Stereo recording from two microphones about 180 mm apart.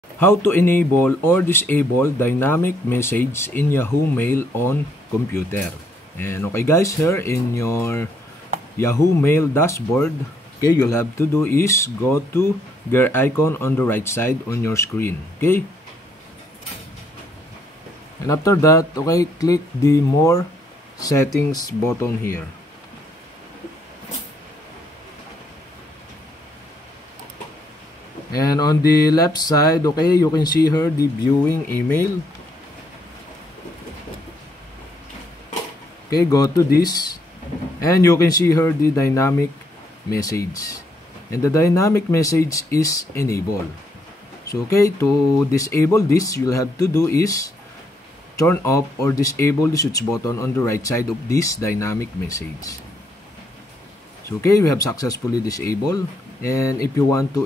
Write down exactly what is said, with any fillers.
How to enable or disable dynamic message in Yahoo Mail on computer. And okay guys, here in your Yahoo Mail dashboard, okay, you'll have to do is go to their icon on the right side on your screen. Okay. And after that, okay, click the more settings button here. And on the left side, okay, you can see here the viewing email. Okay, go to this and you can see here the dynamic message. And the dynamic message is enabled. So, okay, to disable this, you'll have to do is turn off or disable the switch button on the right side of this dynamic message. So, okay, we have successfully disabled. And if you want to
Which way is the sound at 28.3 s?
20° left (ahead or behind).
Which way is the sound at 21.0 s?
15° left (ahead or behind).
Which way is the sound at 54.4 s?
15° left (ahead or behind).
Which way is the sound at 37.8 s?
15° left (ahead or behind).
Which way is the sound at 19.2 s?
20° left (ahead or behind).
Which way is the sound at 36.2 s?
20° left (ahead or behind).